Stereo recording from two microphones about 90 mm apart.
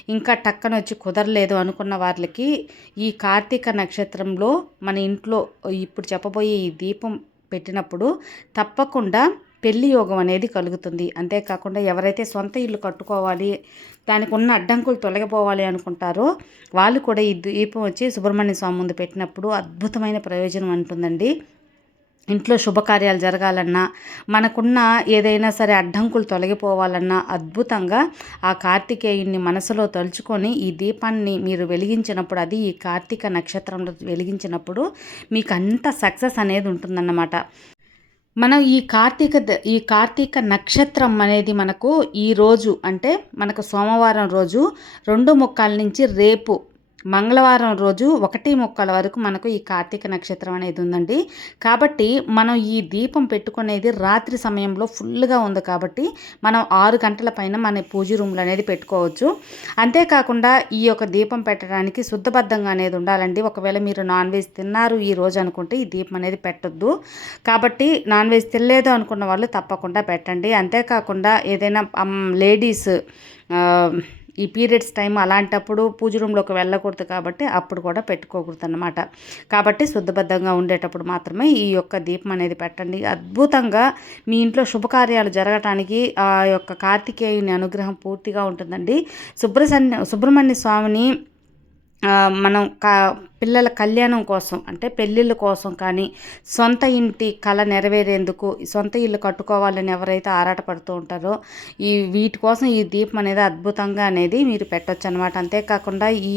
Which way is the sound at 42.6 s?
45° left (ahead or behind).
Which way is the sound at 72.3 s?
35° left (ahead or behind).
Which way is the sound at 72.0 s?
10° left (ahead or behind).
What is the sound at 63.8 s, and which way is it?
A woman's voice, 40° left (ahead or behind).